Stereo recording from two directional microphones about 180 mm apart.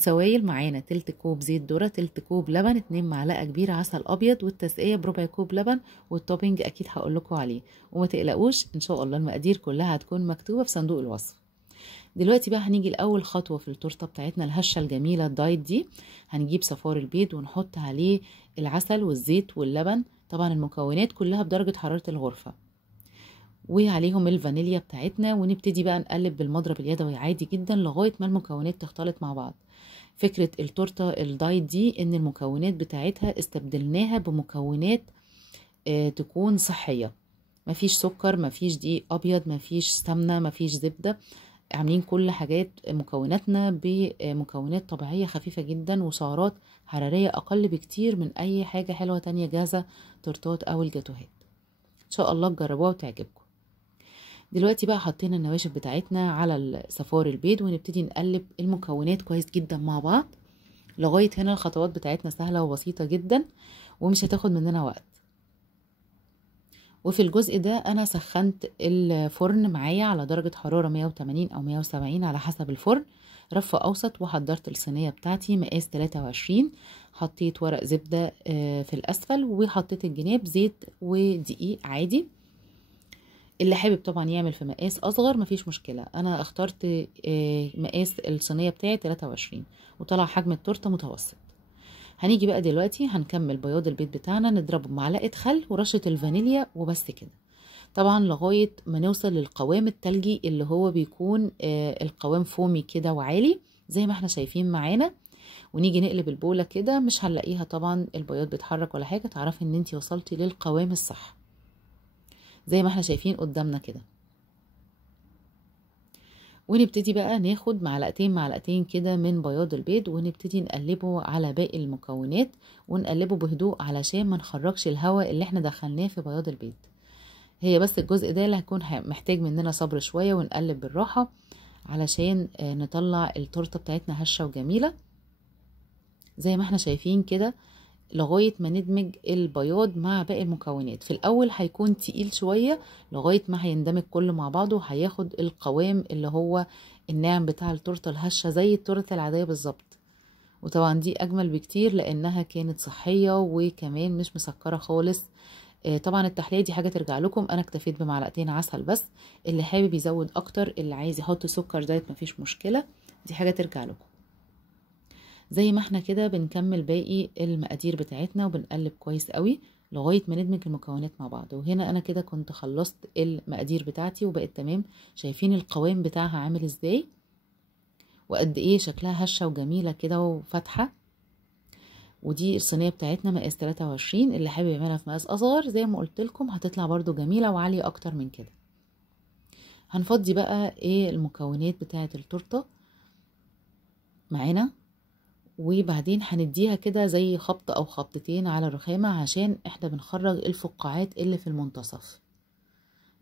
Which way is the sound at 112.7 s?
30° right (ahead or behind).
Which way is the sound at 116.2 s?
35° right (ahead or behind).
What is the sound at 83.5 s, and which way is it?
Speech, 35° right (ahead or behind).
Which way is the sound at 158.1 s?
30° right (ahead or behind).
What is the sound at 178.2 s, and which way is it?
Speech, 30° right (ahead or behind).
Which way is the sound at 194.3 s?
30° right (ahead or behind).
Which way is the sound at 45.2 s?
30° right (ahead or behind).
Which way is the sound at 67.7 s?
30° right (ahead or behind).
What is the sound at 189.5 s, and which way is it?
Speech, 30° right (ahead or behind).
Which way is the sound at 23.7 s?
30° right (ahead or behind).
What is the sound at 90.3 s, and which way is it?
A woman's voice, 30° right (ahead or behind).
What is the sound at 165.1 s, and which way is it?
Speech, 30° right (ahead or behind).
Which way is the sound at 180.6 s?
30° right (ahead or behind).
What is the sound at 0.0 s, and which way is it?
Speech, 40° right (ahead or behind).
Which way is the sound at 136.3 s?
30° right (ahead or behind).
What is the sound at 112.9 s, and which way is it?
Speech, 30° right (ahead or behind).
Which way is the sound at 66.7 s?
30° right (ahead or behind).